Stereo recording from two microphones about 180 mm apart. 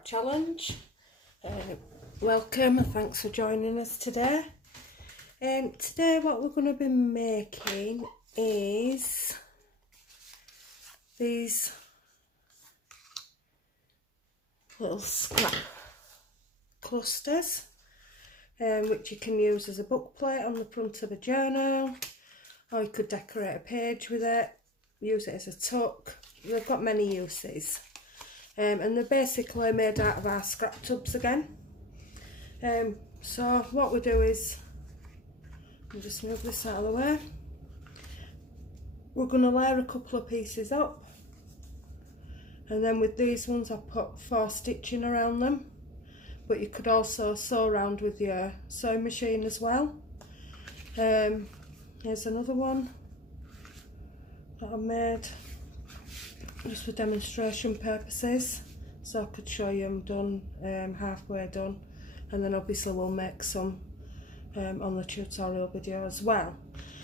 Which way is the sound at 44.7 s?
45° left (ahead or behind).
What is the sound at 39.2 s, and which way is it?
Speech, 45° left (ahead or behind).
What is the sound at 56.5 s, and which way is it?
Speech, 45° left (ahead or behind).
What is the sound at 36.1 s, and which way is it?
Speech, 50° left (ahead or behind).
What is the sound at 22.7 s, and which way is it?
Speech, 50° left (ahead or behind).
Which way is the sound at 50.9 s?
45° left (ahead or behind).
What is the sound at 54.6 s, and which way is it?
Speech, 45° left (ahead or behind).